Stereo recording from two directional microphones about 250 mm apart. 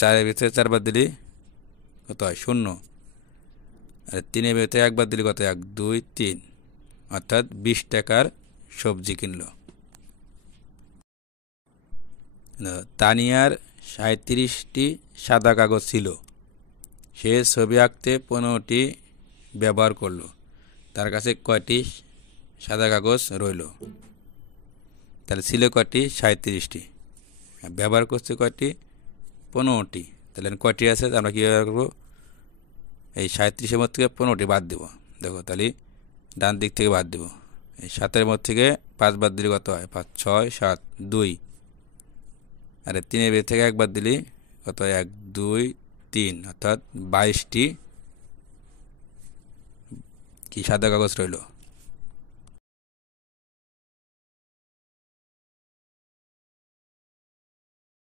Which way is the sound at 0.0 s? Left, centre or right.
Left.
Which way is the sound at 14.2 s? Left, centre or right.
Left.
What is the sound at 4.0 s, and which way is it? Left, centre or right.
Speech, left.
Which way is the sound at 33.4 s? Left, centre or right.
Left.